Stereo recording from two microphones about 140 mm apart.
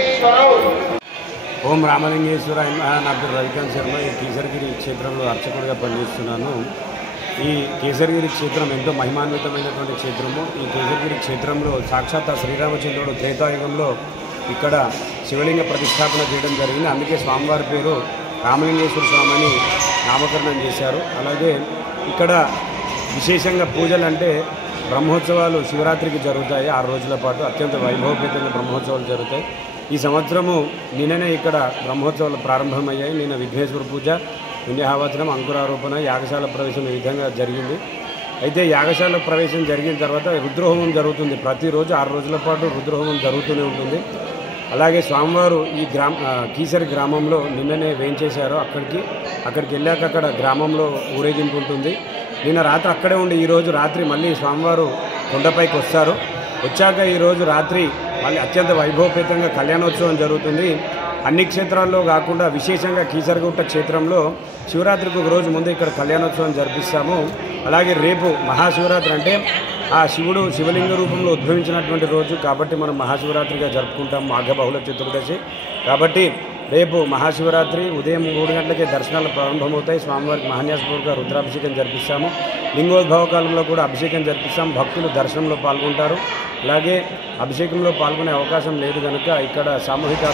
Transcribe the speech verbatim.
ఓం రామలింగేశ్వర నా పేరు రవికాంత్ శర్మ. ఈ కేసరిగిరి క్షేత్రంలో అర్చకుడిగా పనిచేస్తున్నాను. ఈ కేసరిగిరి క్షేత్రం ఎంతో మహిమాన్వితమైనటువంటి క్షేత్రము. ఈ కేసరిగిరి క్షేత్రంలో సాక్షాత్ శ్రీరామచంద్రుడు త్రేతాయుగంలో ఇక్కడ శివలింగ ప్రతిష్టాపన చేయడం జరిగింది. అందుకే స్వామివారి పేరు రామలింగేశ్వర స్వామిని నామకరణం చేశారు. అలాగే ఇక్కడ విశేషంగా పూజలు అంటే బ్రహ్మోత్సవాలు శివరాత్రికి జరుగుతాయి. ఆరు రోజుల పాటు అత్యంత వైభవపేతంగా బ్రహ్మోత్సవాలు జరుగుతాయి. ఈ సంవత్సరము నిన్ననే ఇక్కడ బ్రహ్మోత్సవాలు ప్రారంభమయ్యాయి. నిన్న విఘ్నేశ్వర పూజ, పుణ్యహావచనం, అంకురారోపణ, యాగశాల ప్రవేశం ఈ విధంగా జరిగింది. అయితే యాగశాల ప్రవేశం జరిగిన తర్వాత రుద్రహోమం జరుగుతుంది. ప్రతిరోజు ఆరు రోజుల పాటు రుద్రహోమం జరుగుతూనే ఉంటుంది. అలాగే స్వామివారు ఈ గ్రామ కీసరి గ్రామంలో నిన్ననే వేయించేశారు. అక్కడికి అక్కడికి వెళ్ళాక అక్కడ గ్రామంలో ఊరేగింపు ఉంటుంది. నిన్న రాత్రి అక్కడే ఉండి ఈరోజు రాత్రి మళ్ళీ స్వామివారు కొండపైకి వస్తారు. వచ్చాక ఈరోజు రాత్రి మళ్ళీ అత్యంత వైభవపేతంగా కళ్యాణోత్సవం జరుగుతుంది. అన్ని క్షేత్రాల్లో కాకుండా విశేషంగా కీసరగుట్ట క్షేత్రంలో శివరాత్రికి ఒక రోజు ముందు ఇక్కడ కళ్యాణోత్సవం జరిపిస్తాము. అలాగే రేపు మహాశివరాత్రి అంటే ఆ శివుడు శివలింగ రూపంలో ఉద్భవించినటువంటి రోజు కాబట్టి మనం మహాశివరాత్రిగా జరుపుకుంటాం. మాఘ బహుళ చతుర్దశి కాబట్టి రేపు మహాశివరాత్రి ఉదయం మూడు గంటలకే దర్శనాలు ప్రారంభమవుతాయి. స్వామివారికి మహాన్యాసపూర్వక రుద్రాభిషేకం జరిపిస్తాము. లింగోద్భవ కాలంలో కూడా అభిషేకం జరిపిస్తాం. భక్తులు దర్శనంలో పాల్గొంటారు. అలాగే అభిషేకంలో పాల్గొనే అవకాశం లేదు కనుక ఇక్కడ సామూహిక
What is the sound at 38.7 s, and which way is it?
A man's voice, 25° left (ahead or behind).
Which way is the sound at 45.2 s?
30° left (ahead or behind).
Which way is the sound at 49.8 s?
25° left (ahead or behind).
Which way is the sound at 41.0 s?
30° left (ahead or behind).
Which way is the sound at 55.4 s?
30° left (ahead or behind).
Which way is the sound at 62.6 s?
65° left (ahead or behind).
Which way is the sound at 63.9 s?
30° left (ahead or behind).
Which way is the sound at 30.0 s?
25° left (ahead or behind).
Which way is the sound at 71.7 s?
30° left (ahead or behind).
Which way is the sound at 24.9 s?
30° left (ahead or behind).